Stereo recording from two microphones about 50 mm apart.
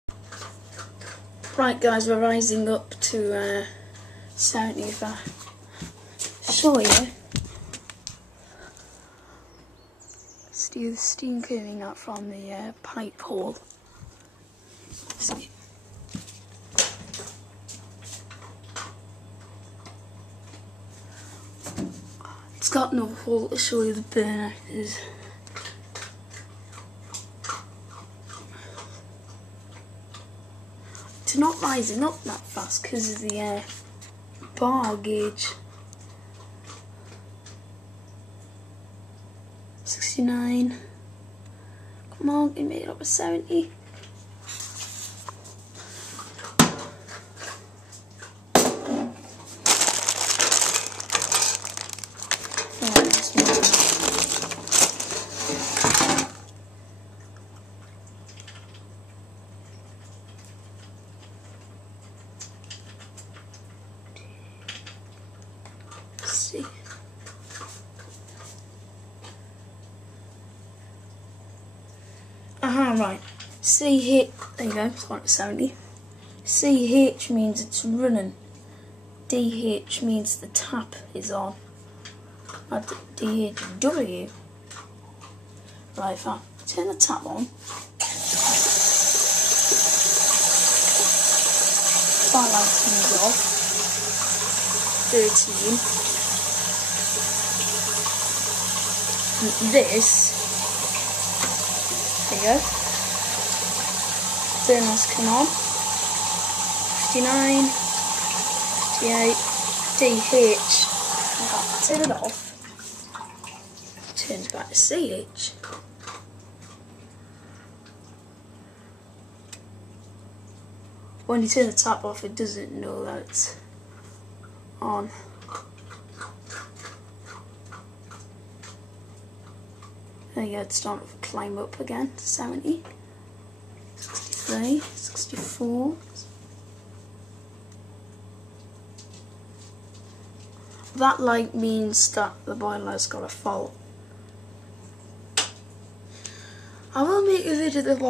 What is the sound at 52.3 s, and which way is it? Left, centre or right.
Crumpling, left.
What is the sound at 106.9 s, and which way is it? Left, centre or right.
Speech, centre.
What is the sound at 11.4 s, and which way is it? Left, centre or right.
Speech, left.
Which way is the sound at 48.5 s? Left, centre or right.
Right.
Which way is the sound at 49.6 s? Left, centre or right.
Centre.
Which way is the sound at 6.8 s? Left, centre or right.
Left.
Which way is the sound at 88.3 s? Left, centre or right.
Centre.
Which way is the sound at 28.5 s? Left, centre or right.
Centre.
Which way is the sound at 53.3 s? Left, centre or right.
Centre.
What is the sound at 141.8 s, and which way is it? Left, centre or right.
Speech, centre.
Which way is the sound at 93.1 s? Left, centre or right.
Centre.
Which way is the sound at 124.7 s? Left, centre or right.
Centre.